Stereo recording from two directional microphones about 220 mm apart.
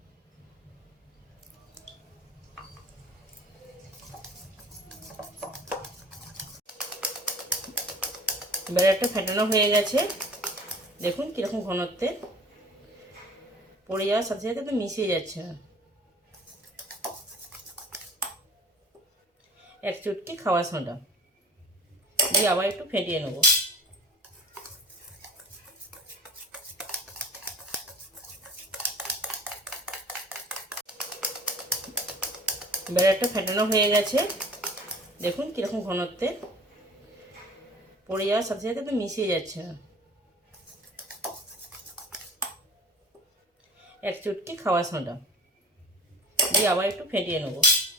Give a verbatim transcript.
ব্যাটারটা ফেটানো হয়ে গেছে, দেখুন কীরকম ঘনত্বের, পড়ে যাওয়ার সাথে সাথে তো মিশিয়ে যাচ্ছে না। এক চুটকি খাওয়া সোডা দিয়ে আবার একটু ফেটিয়ে নেব। ব্যাটারটা ফেটানো হয়ে গেছে, দেখুন কীরকম ঘনত্বের, পড়ে যাওয়ার সাথে সাথে তো মিশিয়ে যাচ্ছে না। এক চুটকি খাওয়া সোডা দিয়ে আবার একটু ফেটিয়ে নেব।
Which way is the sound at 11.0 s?
10° right (ahead or behind).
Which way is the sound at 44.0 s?
10° right (ahead or behind).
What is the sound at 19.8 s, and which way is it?
A woman's voice, 10° right (ahead or behind).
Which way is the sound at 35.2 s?
10° right (ahead or behind).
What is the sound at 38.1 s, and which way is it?
Speech, 15° right (ahead or behind).